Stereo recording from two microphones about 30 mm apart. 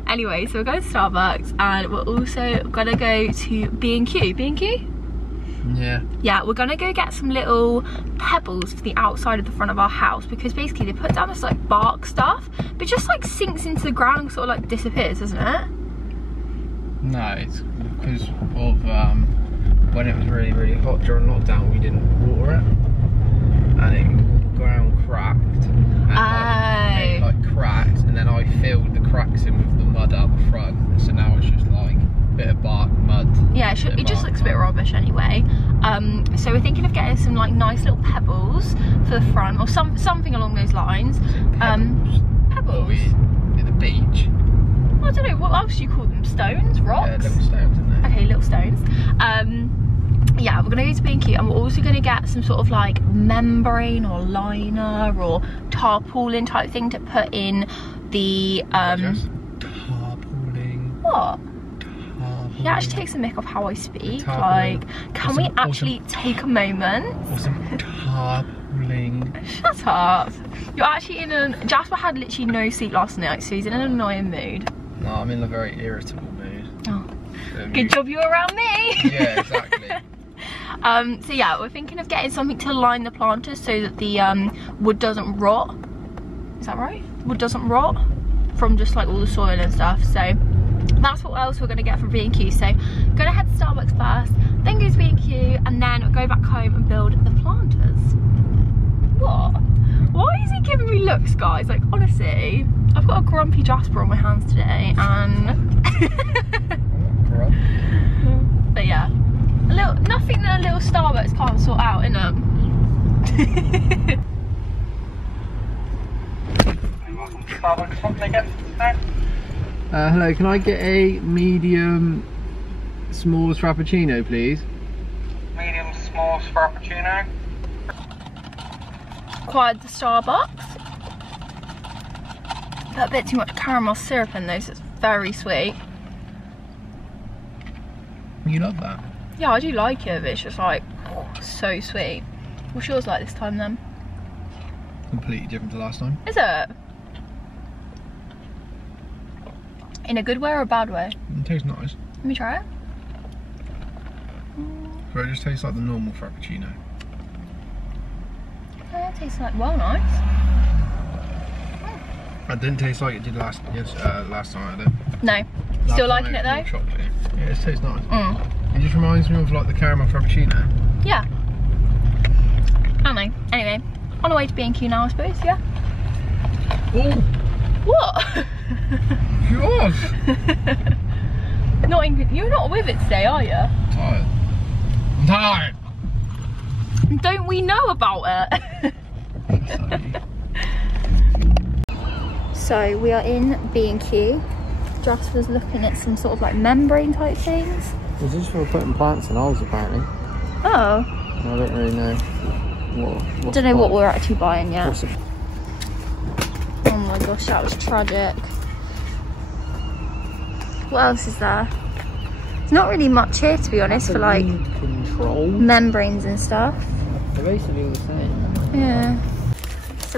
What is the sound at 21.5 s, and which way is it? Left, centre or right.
Speech, centre.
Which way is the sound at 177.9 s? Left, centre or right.
Centre.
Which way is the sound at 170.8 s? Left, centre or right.
Centre.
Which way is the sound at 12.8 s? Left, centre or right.
Left.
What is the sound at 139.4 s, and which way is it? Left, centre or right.
Speech, centre.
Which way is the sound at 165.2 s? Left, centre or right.
Centre.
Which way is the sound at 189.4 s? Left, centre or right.
Right.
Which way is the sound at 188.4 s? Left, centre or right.
Centre.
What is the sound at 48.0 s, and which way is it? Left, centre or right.
Speech, centre.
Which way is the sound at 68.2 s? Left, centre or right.
Centre.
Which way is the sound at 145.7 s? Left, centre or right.
Right.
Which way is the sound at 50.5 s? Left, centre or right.
Centre.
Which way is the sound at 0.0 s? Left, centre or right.
Centre.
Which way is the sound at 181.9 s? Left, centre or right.
Centre.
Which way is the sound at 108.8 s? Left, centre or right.
Centre.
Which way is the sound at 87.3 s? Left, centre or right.
Centre.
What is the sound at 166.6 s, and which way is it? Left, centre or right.
Speech, centre.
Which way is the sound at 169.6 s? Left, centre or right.
Right.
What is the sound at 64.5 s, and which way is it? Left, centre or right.
Speech, centre.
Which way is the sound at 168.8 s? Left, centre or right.
Right.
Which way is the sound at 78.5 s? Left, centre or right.
Centre.